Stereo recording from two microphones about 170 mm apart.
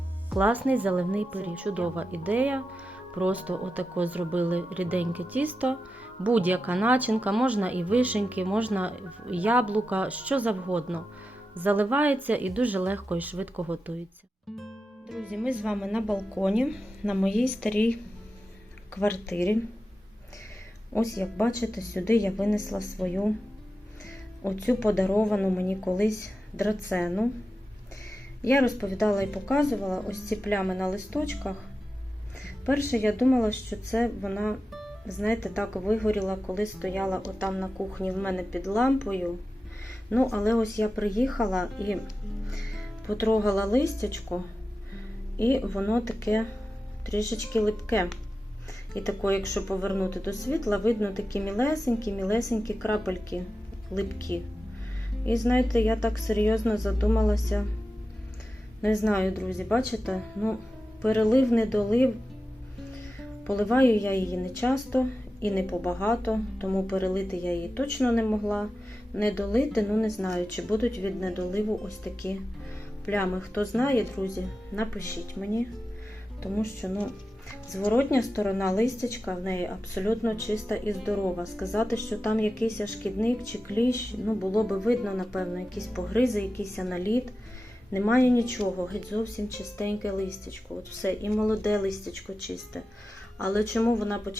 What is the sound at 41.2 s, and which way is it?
A woman's voice, centre (ahead or behind).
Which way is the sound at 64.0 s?
15° left (ahead or behind).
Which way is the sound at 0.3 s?
10° right (ahead or behind).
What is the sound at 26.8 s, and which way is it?
Speech, 10° left (ahead or behind).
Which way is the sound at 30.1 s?
10° left (ahead or behind).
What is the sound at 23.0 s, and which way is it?
A woman's voice, 5° left (ahead or behind).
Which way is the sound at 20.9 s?
15° left (ahead or behind).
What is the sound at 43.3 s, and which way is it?
Speech, 15° left (ahead or behind).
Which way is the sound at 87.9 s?
10° left (ahead or behind).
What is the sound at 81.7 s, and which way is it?
A woman's voice, 10° left (ahead or behind).